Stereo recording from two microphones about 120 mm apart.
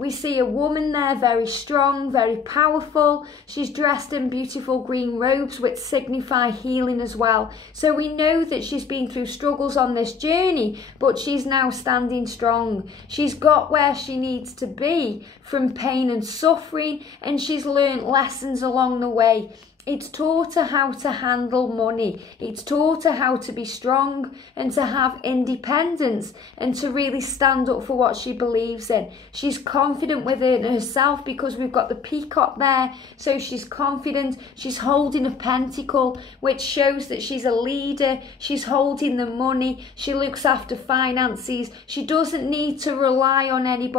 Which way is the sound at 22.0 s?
30° right (ahead or behind).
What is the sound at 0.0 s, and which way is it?
A woman's voice, 30° right (ahead or behind).